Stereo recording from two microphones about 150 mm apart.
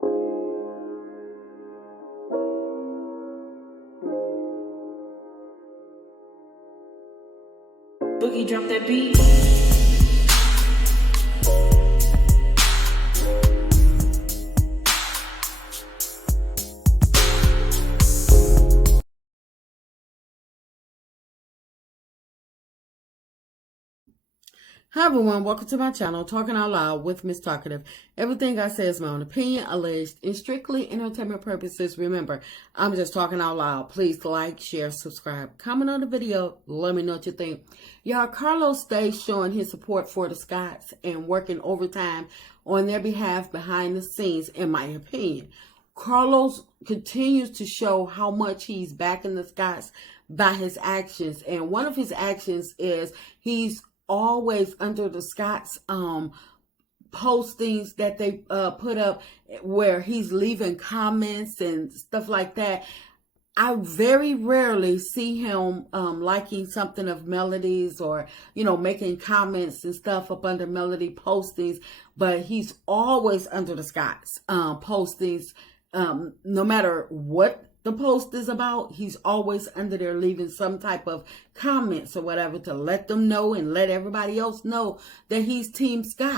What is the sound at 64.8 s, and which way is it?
Speech, 20° right (ahead or behind).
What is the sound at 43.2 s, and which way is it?
A woman's voice, 30° right (ahead or behind).